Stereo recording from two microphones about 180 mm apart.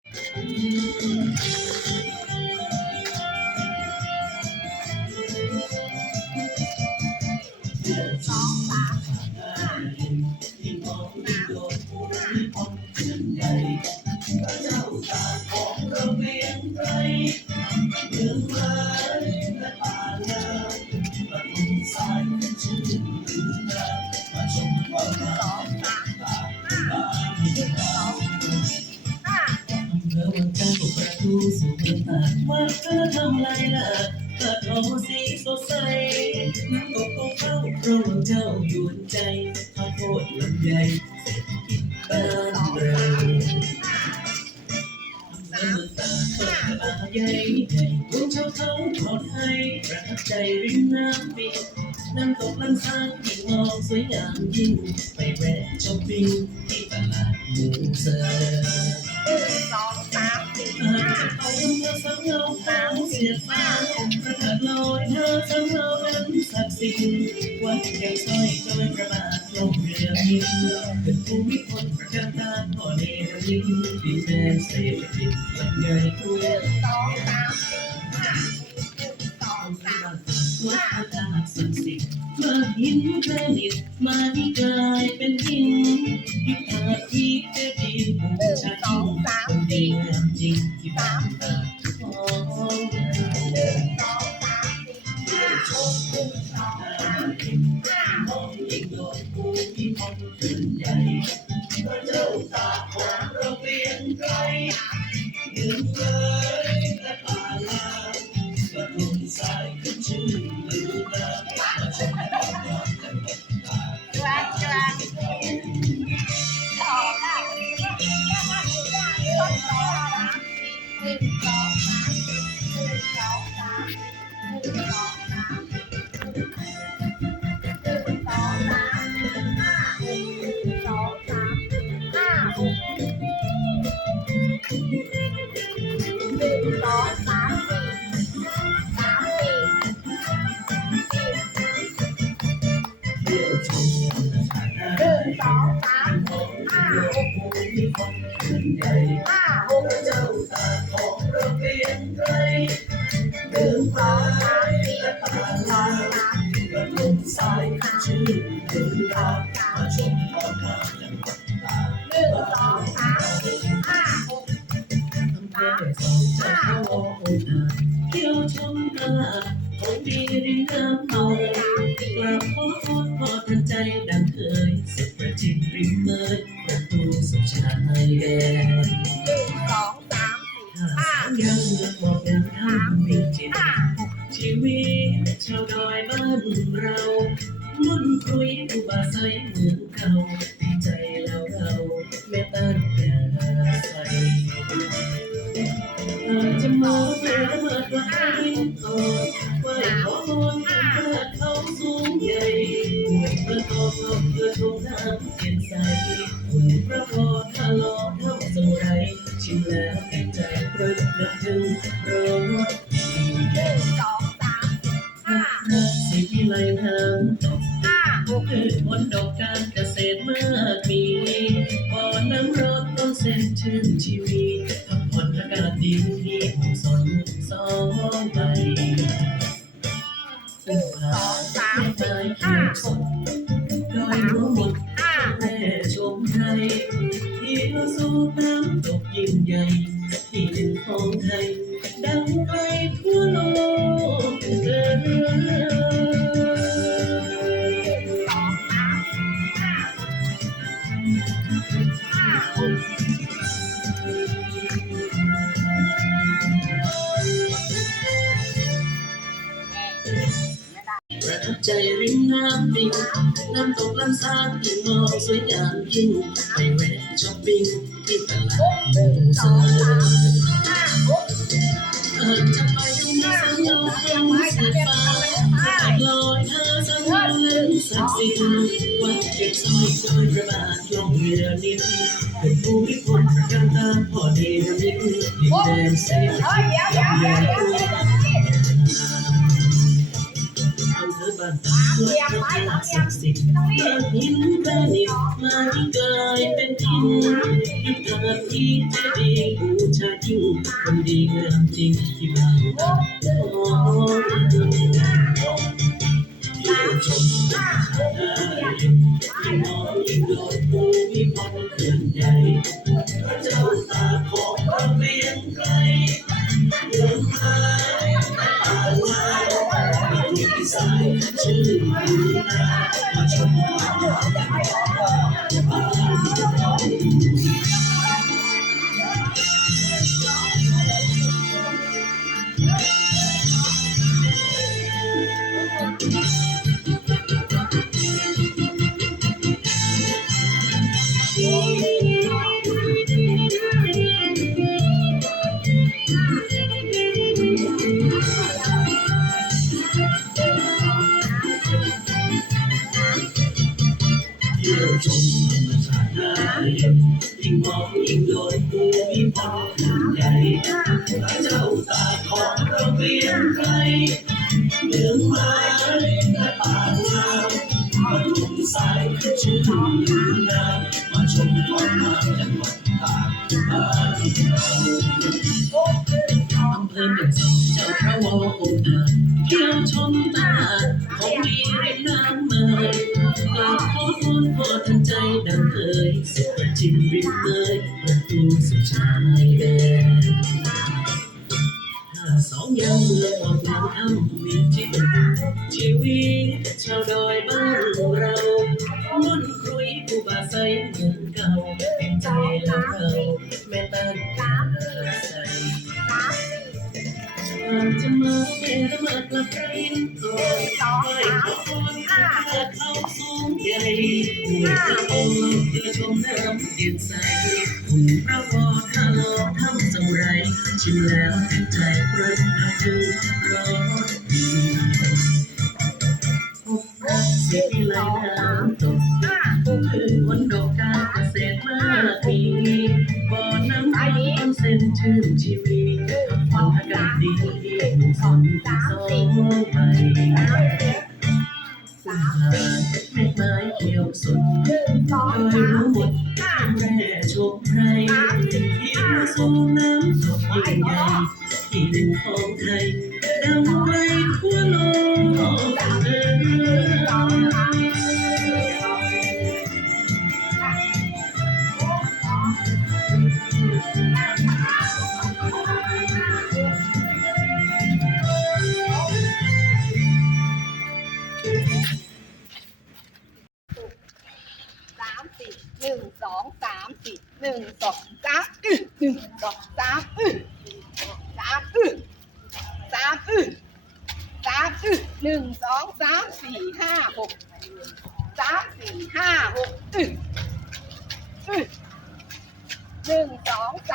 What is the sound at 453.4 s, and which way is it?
Music, 60° right (ahead or behind).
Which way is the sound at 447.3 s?
35° right (ahead or behind).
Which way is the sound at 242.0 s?
65° right (ahead or behind).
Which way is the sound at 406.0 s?
70° right (ahead or behind).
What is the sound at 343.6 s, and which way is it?
Music, 35° right (ahead or behind).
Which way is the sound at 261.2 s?
25° right (ahead or behind).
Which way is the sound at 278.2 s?
25° right (ahead or behind).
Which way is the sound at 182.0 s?
55° right (ahead or behind).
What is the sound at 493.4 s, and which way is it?
Music, 15° left (ahead or behind).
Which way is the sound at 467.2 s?
25° right (ahead or behind).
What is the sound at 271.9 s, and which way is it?
Speech, 25° right (ahead or behind).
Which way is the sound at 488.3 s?
10° right (ahead or behind).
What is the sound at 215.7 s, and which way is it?
Music, 60° right (ahead or behind).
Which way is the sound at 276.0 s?
25° right (ahead or behind).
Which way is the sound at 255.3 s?
65° right (ahead or behind).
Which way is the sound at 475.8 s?
5° left (ahead or behind).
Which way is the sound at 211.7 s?
70° right (ahead or behind).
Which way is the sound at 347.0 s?
30° right (ahead or behind).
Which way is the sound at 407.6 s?
65° right (ahead or behind).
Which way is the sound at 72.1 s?
55° right (ahead or behind).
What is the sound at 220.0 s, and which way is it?
Music, 50° right (ahead or behind).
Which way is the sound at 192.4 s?
65° right (ahead or behind).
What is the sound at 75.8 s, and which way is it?
Music, 65° right (ahead or behind).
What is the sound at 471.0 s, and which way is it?
Music, 20° right (ahead or behind).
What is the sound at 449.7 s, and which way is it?
Music, 40° right (ahead or behind).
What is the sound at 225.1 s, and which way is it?
Music, 50° right (ahead or behind).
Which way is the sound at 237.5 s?
75° right (ahead or behind).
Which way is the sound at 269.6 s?
25° right (ahead or behind).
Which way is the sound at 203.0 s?
55° right (ahead or behind).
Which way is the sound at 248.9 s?
65° right (ahead or behind).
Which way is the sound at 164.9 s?
65° right (ahead or behind).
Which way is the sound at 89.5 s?
35° right (ahead or behind).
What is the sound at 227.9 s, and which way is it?
Music, 55° right (ahead or behind).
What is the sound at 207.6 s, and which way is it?
Music, 55° right (ahead or behind).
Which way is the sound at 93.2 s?
45° right (ahead or behind).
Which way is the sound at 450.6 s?
45° right (ahead or behind).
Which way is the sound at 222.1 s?
50° right (ahead or behind).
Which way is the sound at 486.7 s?
30° right (ahead or behind).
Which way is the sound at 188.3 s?
60° right (ahead or behind).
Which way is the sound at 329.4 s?
40° right (ahead or behind).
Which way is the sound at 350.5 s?
30° right (ahead or behind).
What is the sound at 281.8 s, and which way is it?
Music, 35° right (ahead or behind).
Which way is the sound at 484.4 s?
Centre (ahead or behind).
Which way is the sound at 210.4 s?
65° right (ahead or behind).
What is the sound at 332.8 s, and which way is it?
Music, 40° right (ahead or behind).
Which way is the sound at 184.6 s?
55° right (ahead or behind).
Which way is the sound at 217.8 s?
10° left (ahead or behind).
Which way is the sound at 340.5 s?
35° right (ahead or behind).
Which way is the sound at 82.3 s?
45° right (ahead or behind).